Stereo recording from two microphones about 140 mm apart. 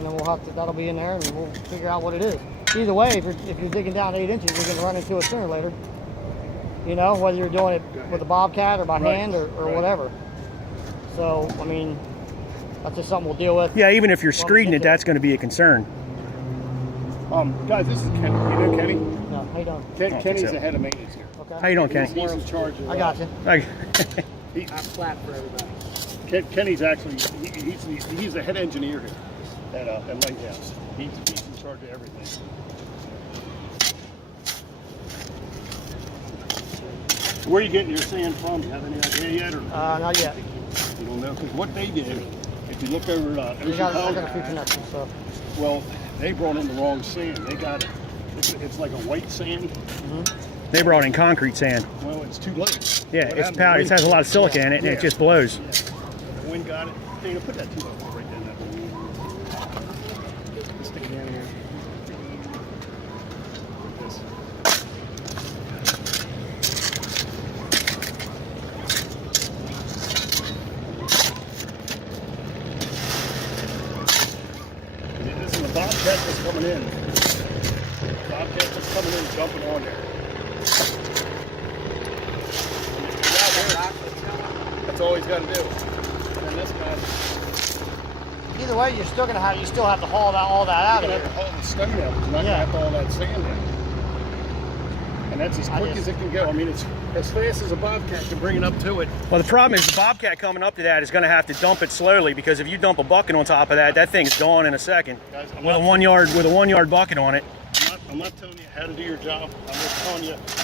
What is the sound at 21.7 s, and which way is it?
Speech, 90° left.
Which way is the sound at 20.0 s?
20° left (ahead or behind).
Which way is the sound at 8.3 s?
45° left (ahead or behind).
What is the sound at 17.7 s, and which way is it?
Speech, 15° left (ahead or behind).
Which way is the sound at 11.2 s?
55° left (ahead or behind).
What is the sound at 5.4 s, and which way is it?
Speech, 45° left (ahead or behind).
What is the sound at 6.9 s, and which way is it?
Speech, 55° left (ahead or behind).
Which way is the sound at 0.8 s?
45° left (ahead or behind).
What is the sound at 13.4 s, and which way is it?
Speech, 45° left (ahead or behind).